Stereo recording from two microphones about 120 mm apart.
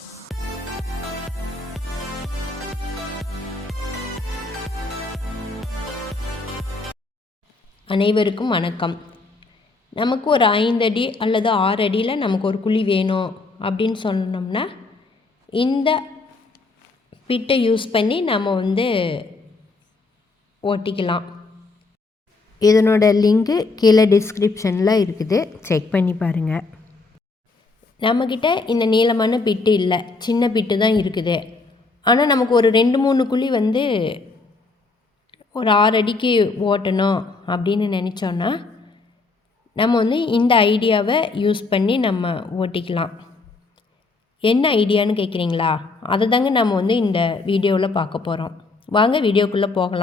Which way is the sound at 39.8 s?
40° left (ahead or behind).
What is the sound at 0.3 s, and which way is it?
Music, centre (ahead or behind).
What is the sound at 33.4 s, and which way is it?
A woman's voice, 40° left (ahead or behind).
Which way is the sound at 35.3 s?
40° left (ahead or behind).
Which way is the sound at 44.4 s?
45° left (ahead or behind).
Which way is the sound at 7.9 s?
45° left (ahead or behind).